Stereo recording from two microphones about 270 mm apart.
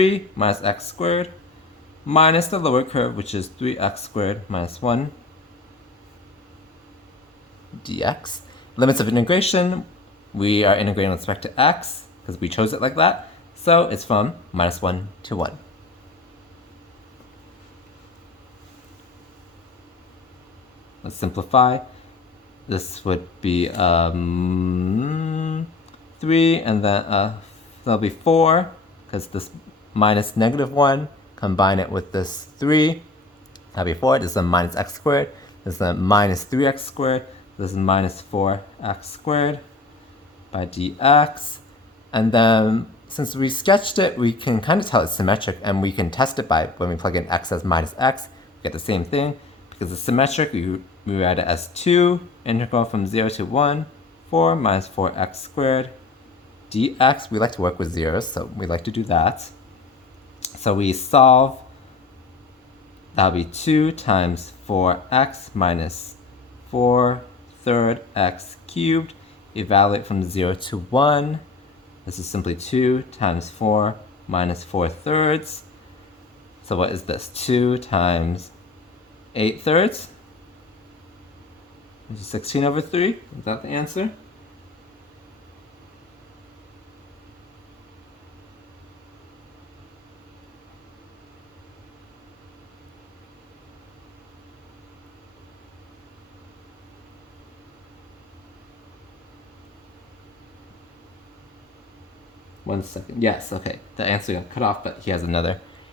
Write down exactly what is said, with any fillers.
three minus x squared minus the lower curve, which is three x squared minus one dx. Limits of integration, we are integrating with respect to x because we chose it like that. So it's from minus one to one. Let's simplify. This would be um, three, and then uh, that'll be four, because this minus negative one, combine it with this three, that'll be four. This is a minus x squared. This is a minus three x squared. This is minus four x squared by dx. And then since we sketched it, we can kind of tell it's symmetric, and we can test it by when we plug in x as minus x, we get the same thing. Because it's symmetric, we, we write it as two integral from zero to one, four minus four x squared dx. We like to work with zeros, so we like to do that. So we solve, that'll be two times four x minus four third x cubed. Evaluate from zero to one. This is simply two times four minus four thirds. So what is this? two times eight thirds, which is sixteen over three. Is that the answer? One second. Yes, okay. The answer got cut off, but he has another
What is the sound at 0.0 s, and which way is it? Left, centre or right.
Speech, left.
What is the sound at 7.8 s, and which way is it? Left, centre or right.
Speech, centre.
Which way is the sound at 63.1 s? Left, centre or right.
Left.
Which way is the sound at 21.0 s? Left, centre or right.
Left.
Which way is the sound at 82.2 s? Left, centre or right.
Left.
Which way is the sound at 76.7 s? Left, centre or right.
Left.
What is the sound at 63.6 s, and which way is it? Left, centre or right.
Speech, left.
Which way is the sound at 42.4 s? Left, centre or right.
Centre.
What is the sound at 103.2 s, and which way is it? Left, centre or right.
Speech, left.